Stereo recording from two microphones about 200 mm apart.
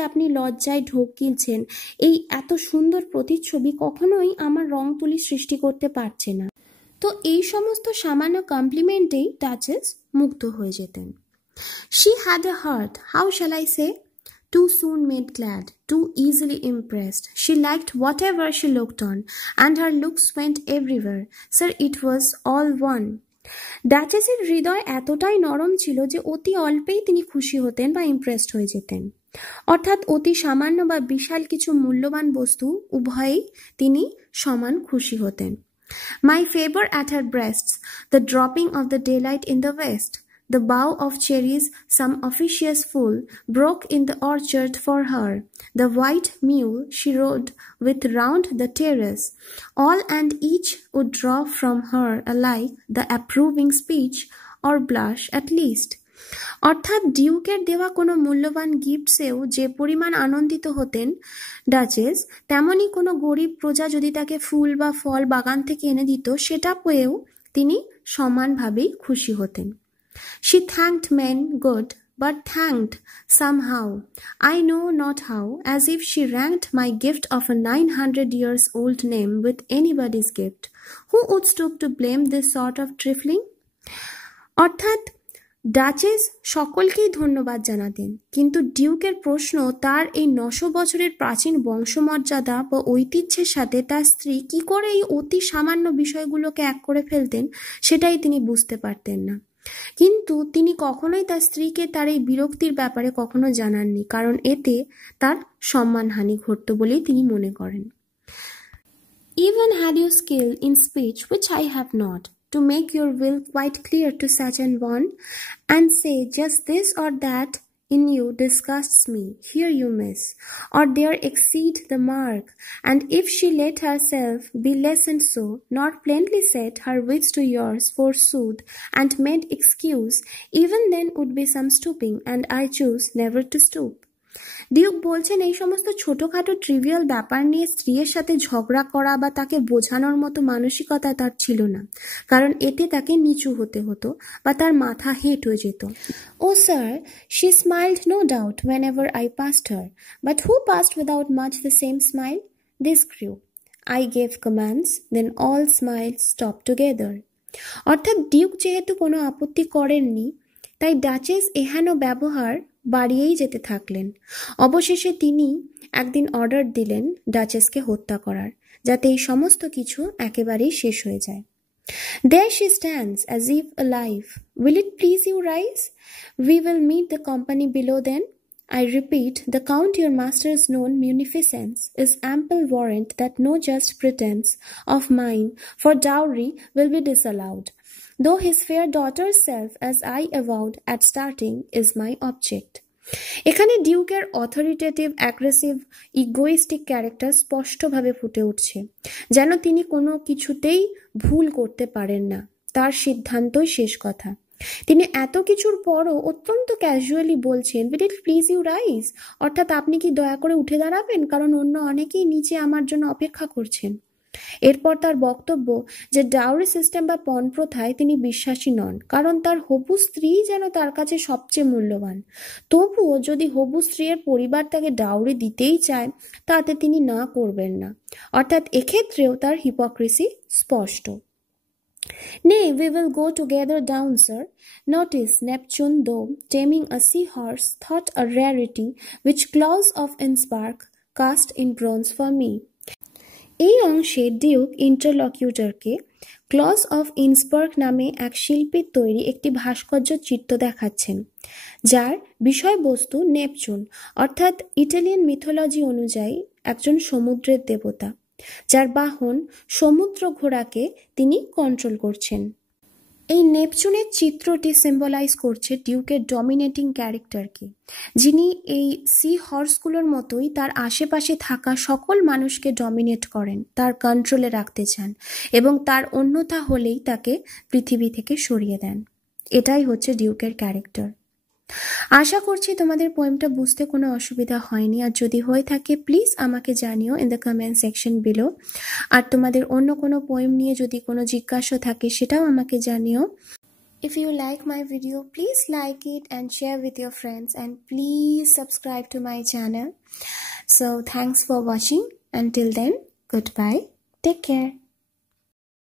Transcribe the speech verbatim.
আপনি লজ্জায় ঢোক গিলছেন, এই এত সুন্দর প্রতিচ্ছবি কখনোই আমার রং তুলি সৃষ্টি করতে পারছে না। তো এই সমস্ত সামান্য কমপ্লিমেন্টেই ডাচেস মুগ্ধ হয়ে যেতেন। She had a heart, how shall I say? Too soon made glad, too easily impressed. She liked whatever she looked on, and her looks went everywhere. Sir, it was all one. ডাচেসের হৃদয় এতটাই নরম ছিল যে অতি অল্পেই তিনি খুশি হতেন বা impressed হয়ে যেতেন। অর্থাৎ অতি সামান্য বা বিশাল কিছু মূল্যবান বস্তু উভয়েই তিনি সমান খুশি হতেন। My favor at her breasts, the dropping of the daylight in the west, the bough of cherries some officious fool broke in the orchard for her, the white mule she rode with round the terrace, all and each would draw from her alike the approving speech or blush at least. অর্থাৎ ডিউকের দেওয়া কোনো মূল্যবান গিফটসেও যে পরিমাণ আনন্দিত হতেন duchess, তেমনি কোনো গরিব প্রজা যদি তাকে ফুল বা ফল বাগান থেকে এনে দিত সেটা পেয়েও তিনি সমানভাবেই খুশি হতেন। She thanked men good, but thanked somehow, I know not how, as if she ranked my gift of a nine hundred years old name with anybody's gift. Who would stoop to blame this sort of trifling? অর্থাৎ duchess সকলকেই ধন্যবাদ জানাতেন, কিন্তু ডিউকের প্রশ্ন তার এই নশো বছরের প্রাচীন বংশমর্যাদা বা ঐতিহ্যের সাথে তার স্ত্রী কি করে এই অতি সামান্য বিষয়গুলোকে এক করে ফেলতেন সেটাই তিনি বুঝতে পারতেন না। কিন্তু তিনি কখনোই তার স্ত্রীকে তার এই বিরক্তির ব্যাপারে কখনো জানাননি, কারণ এতে তার সম্মানহানি ঘটত বলেই তিনি মনে করেন। Even had you skill in speech which I have not, to make your will quite clear to such an one, and say just this or that in you disgusts me, here you miss, or there exceed the mark, and if she let herself be lessoned so, nor plainly set her wits to yours forsooth, and made excuse, even then would be some stooping, and I choose never to stoop. Duke বলছেন এই সমস্ত ছোটখাটো trivial ব্যাপার নিয়ে স্ত্রীর সাথে ঝগড়া করা বা তাকে বোঝানোর মতো মানসিকতা তার ছিল না, কারণ এতে তাকে নিচু হতে হতো বা তার মাথা হেঁট হয়ে যেত। ও sir, she smiled no doubt whenever I passed her, but who passed without much the same smile? This grew. I gave commands, then all smiles stopped together. অর্থাৎ ডিউক যেহেতু কোনো আপত্তি করেননি, তাই ডাচেস এহেন ব্যবহার বাড়িয়েই যেতে থাকলেন। অবশেষে তিনি একদিন অর্ডার দিলেন ডাচেসকে হত্যা করার, যাতে এই সমস্ত কিছু একেবারেই শেষ হয়ে যায়। There she stands, as if alive. Will it please you rise? We will meet the company below then. I repeat, the Count your master's known munificence is ample warrant that no just pretence of mine for dowry will be disallowed, though his fair daughter's self, as I avowed at starting, is my object. এখানে ডিউকের authoritative aggressive egoistic character স্পষ্টভাবে ফুটে উঠছে, যেন তিনি কোনো কিছুতেই ভুল করতে পারেন না, তার সিদ্ধান্তই শেষ কথা। তিনি এত কিছুর পরও অত্যন্ত ক্যাজুয়ালি বলছেন, will it please you rise, অর্থাৎ আপনি কি দয়া করে উঠে দাঁড়াবেন, কারণ অন্য অনেকেই নিচে আমার জন্য অপেক্ষা করছেন। এরপর তার বক্তব্য যে ডাউরি সিস্টেম বা পণ প্রথায় তিনি বিশ্বাসী নন, কারণ তার হবু স্ত্রী যেন তার কাছে সবচেয়ে মূল্যবান। তবুও যদি হবু স্ত্রীর পরিবার তাকে ডাউরি দিতেই চায়, তাতে তিনি না করবেন না, অর্থাৎ এক্ষেত্রেও তার হিপোক্রেসি স্পষ্ট। Nay, we will go together down, sir. Notice Neptune, though taming a seahorse, thought a rarity which claws of Innsbruck cast in bronze for me. এই অংশে ডিউক ইন্টারলকিউটরকে ক্লজ অফ ইন্সবার্গ নামে এক শিল্পীর তৈরি একটি ভাস্কর্য চিত্র দেখাচ্ছেন, যার বিষয়বস্তু নেপচুন, অর্থাৎ ইটালিয়ান মিথোলজি অনুযায়ী একজন সমুদ্রের দেবতা, যার বাহন সমুদ্র ঘোড়াকে তিনি কন্ট্রোল করছেন। এই নেপচুনের চিত্রটি সিম্বলাইজ করছে ডিউকের ডমিনেটিং ক্যারেক্টারকে, যিনি এই সি হর্সগুলোর মতোই তার আশেপাশে থাকা সকল মানুষকে ডমিনেট করেন, তার কন্ট্রোলে রাখতে চান এবং তার অন্যথা হলেই তাকে পৃথিবী থেকে সরিয়ে দেন। এটাই হচ্ছে ডিউকের ক্যারেক্টার। আশা করছি তোমাদের পোয়েমটা বুঝতে কোনো অসুবিধা হয়নি, আর যদি হয়ে থাকে প্লিজ আমাকে জানিও in the comment section below. আর তোমাদের অন্য কোনো পোয়েম নিয়ে যদি কোনো জিজ্ঞাসা থাকে সেটাও আমাকে জানিও। If you like my video, please like it and share with your friends, and please subscribe to my channel. So thanks for watching. Until then, goodbye. Take care.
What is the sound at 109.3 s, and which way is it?
A woman's voice, 25° left (ahead or behind).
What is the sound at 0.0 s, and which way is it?
A woman's voice, 15° left (ahead or behind).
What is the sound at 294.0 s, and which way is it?
A woman's voice, 15° left (ahead or behind).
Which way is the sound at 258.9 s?
Centre (ahead or behind).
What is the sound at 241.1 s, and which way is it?
A woman's voice, 60° right (ahead or behind).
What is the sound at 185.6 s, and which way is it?
A woman's voice, 10° right (ahead or behind).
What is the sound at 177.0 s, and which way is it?
A woman's voice, 5° right (ahead or behind).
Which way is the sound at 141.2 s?
10° left (ahead or behind).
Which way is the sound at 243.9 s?
Centre (ahead or behind).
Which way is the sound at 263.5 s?
5° left (ahead or behind).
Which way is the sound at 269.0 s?
Centre (ahead or behind).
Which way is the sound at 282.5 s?
Centre (ahead or behind).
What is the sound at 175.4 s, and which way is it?
A woman's voice, centre (ahead or behind).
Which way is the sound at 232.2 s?
60° right (ahead or behind).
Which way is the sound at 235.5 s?
60° right (ahead or behind).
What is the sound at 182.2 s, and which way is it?
A woman's voice, 5° right (ahead or behind).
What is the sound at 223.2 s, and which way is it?
Speech, 5° right (ahead or behind).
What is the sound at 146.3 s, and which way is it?
A woman's voice, 5° right (ahead or behind).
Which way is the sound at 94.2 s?
Centre (ahead or behind).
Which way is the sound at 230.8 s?
65° right (ahead or behind).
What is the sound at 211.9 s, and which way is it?
A woman's voice, 5° right (ahead or behind).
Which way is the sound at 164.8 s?
Centre (ahead or behind).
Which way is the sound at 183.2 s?
10° right (ahead or behind).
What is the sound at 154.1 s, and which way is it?
A woman's voice, 5° right (ahead or behind).